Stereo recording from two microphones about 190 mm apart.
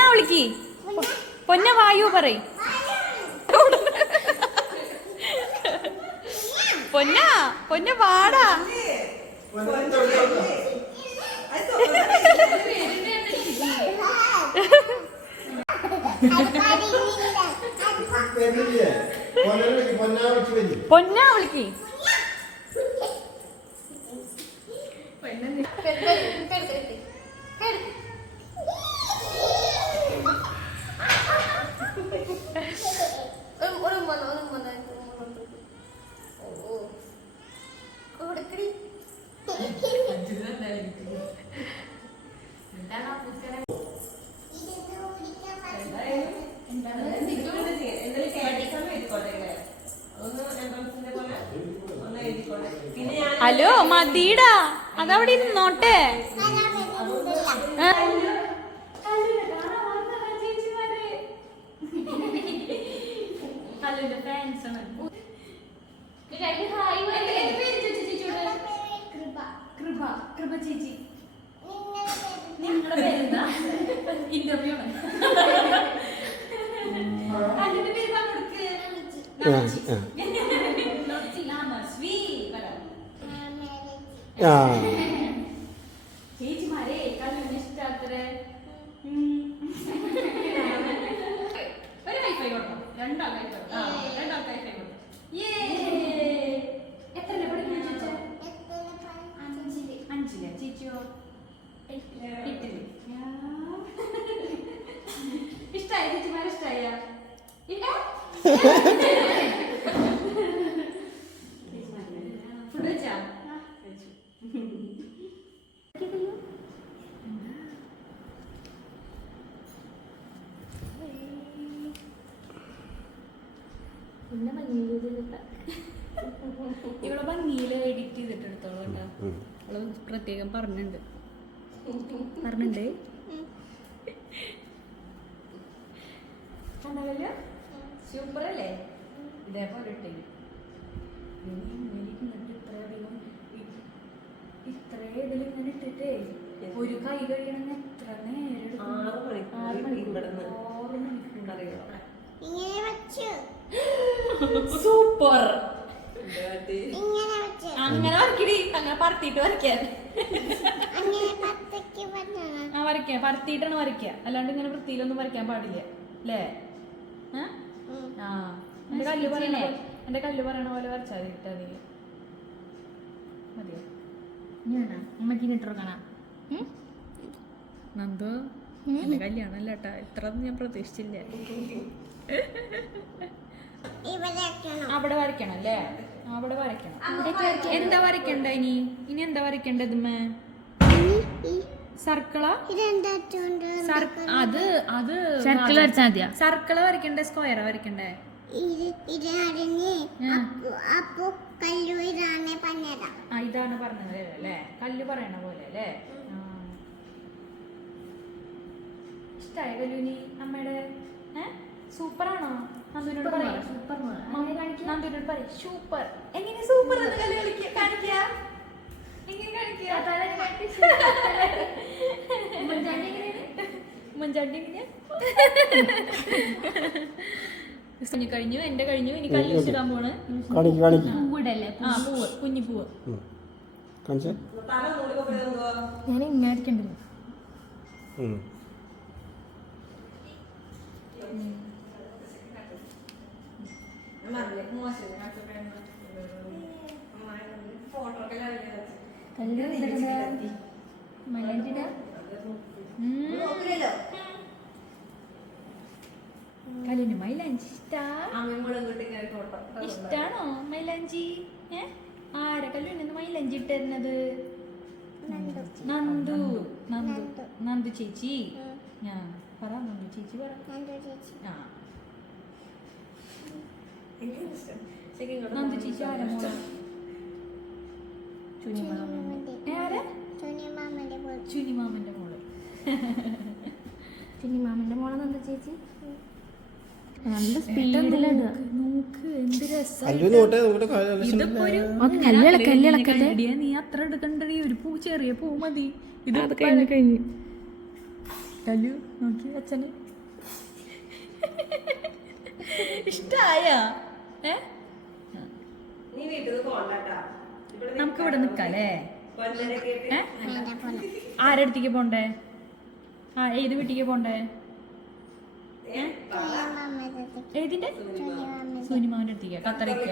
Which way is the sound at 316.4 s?
15° right (ahead or behind).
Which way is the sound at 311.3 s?
40° right (ahead or behind).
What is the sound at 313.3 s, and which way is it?
A woman's voice, 35° right (ahead or behind).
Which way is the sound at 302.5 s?
40° right (ahead or behind).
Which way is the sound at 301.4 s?
35° right (ahead or behind).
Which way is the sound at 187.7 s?
50° right (ahead or behind).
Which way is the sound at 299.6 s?
25° right (ahead or behind).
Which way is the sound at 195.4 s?
70° right (ahead or behind).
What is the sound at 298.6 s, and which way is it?
Child singing, 15° right (ahead or behind).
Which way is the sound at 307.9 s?
45° right (ahead or behind).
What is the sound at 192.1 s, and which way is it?
A woman's voice, 45° right (ahead or behind).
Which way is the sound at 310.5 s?
20° right (ahead or behind).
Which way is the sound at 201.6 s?
90° right.